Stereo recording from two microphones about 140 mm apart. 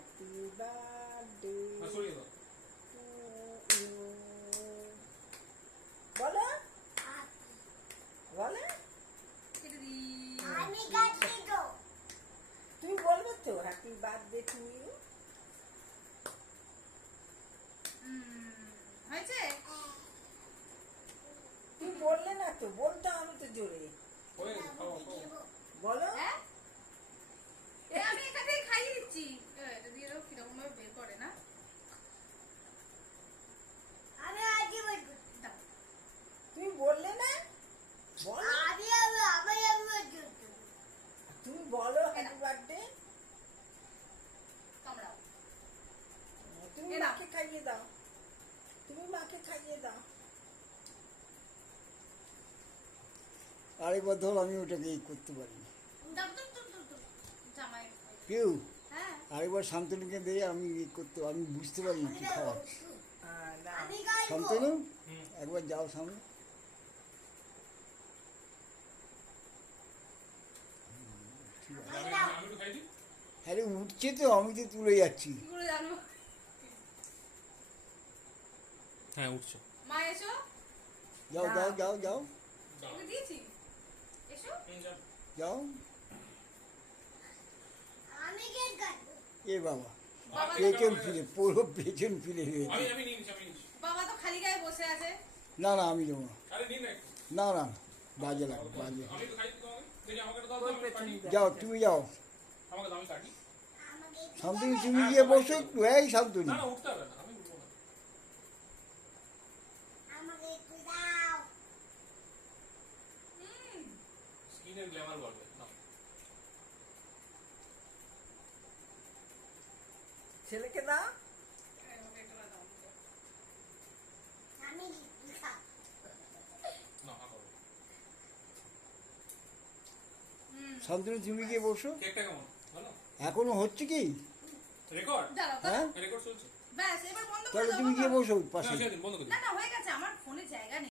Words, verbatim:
Happy birthday to you. বলো বলো আমি কাটি দাও তুমি বলবে তো হ্যাপি বার্থডে টু ইউ হয়েছে তুমি বললে না তো বলতে হবে তো জোরে বলো হ্যাঁ আমি এখানে খাইয়ে দিচ্ছি এটা দিয়ে দাও কিরকম ভাবে বের করে না আমি আজকে বের করতে দাও তুমি বললে না বল আমি আমি আমি আমি তুমি বলো হ্যাপি বার্থডে কামড়াও তুমি মাকে খাইয়ে দাও তুমি মাকে খাইয়ে দাও আরেকবার ধর আমি ওটাকে এই করতে পারি কেউ হ্যাঁ আরেকবার শান্তনুকে দিয়ে আমি করতে আমি বুঝতে পারি কি খাওয়াচ্ছি শান্তনু একবার যাও সামনে হ্যাঁ রে উঠছে তো আমি তো তুলে যাচ্ছি হ্যাঁ উঠছো মা এসো যাও যাও যাও যাও দিয়েছি এসো যাও আমি কেক কাটবো এ বাবা পেছন ফিরে পুরো পেছন ফিরে হয়েছে আমি আমি নিচ্ছি আমি নিচ্ছি বাবা তো খালি গায়ে বসে আছে না না আমি দেব না আরে নিন না না বাজে লাগে বাজে আমি তো খাই দিতে হবে দেখি আমাকে দাও দাও যাও তুমি যাও আমাকে দাও আমি কাটি শান্তনু তুমি গিয়ে বসো একটু এই শান্তনু না না উঠতে হবে না আমি উঠবো না আমাকে একটু দাও হুম স্কিনের গ্ল্যামার বলবে না ছেলেকে দাও আমাকে একটু দাও আমি লিখা না না হুম শান্তনু তুমি গিয়ে বসো কেকটা কেমন ভালো এখনো হচ্ছে কি রেকর্ড হ্যাঁ রেকর্ড চলছে বাস এবার বন্ধ করে দাও তুমি গিয়ে বসো পাশে না না হয়ে গেছে আমার ফোনে জায়গা নেই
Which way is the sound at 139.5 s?
Centre (ahead or behind).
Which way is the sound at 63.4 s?
15° right (ahead or behind).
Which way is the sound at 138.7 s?
50° left (ahead or behind).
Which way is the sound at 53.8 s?
Centre (ahead or behind).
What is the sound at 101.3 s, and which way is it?
Speech, centre (ahead or behind).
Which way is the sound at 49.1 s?
40° right (ahead or behind).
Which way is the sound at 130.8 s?
Centre (ahead or behind).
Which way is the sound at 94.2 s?
Centre (ahead or behind).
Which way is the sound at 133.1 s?
Centre (ahead or behind).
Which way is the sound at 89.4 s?
Centre (ahead or behind).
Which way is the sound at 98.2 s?
Centre (ahead or behind).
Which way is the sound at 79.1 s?
55° left (ahead or behind).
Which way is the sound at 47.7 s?
40° right (ahead or behind).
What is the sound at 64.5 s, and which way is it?
Speech, centre (ahead or behind).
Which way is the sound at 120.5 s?
20° right (ahead or behind).